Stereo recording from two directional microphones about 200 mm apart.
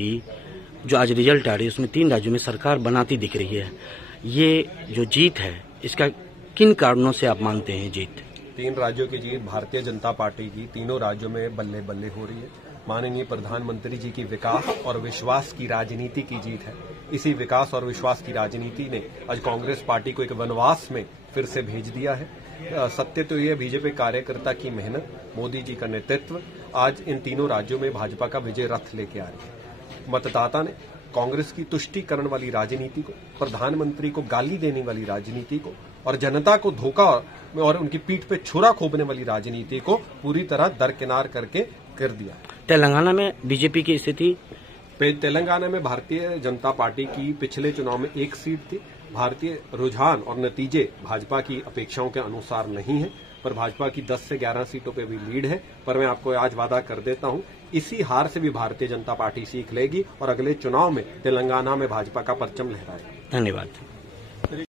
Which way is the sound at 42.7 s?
10° right (ahead or behind).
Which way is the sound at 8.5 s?
20° right (ahead or behind).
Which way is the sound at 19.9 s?
20° right (ahead or behind).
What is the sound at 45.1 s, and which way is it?
Speech, 25° right (ahead or behind).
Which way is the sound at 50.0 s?
25° right (ahead or behind).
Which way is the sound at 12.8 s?
20° right (ahead or behind).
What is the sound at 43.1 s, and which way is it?
A man's voice, 10° right (ahead or behind).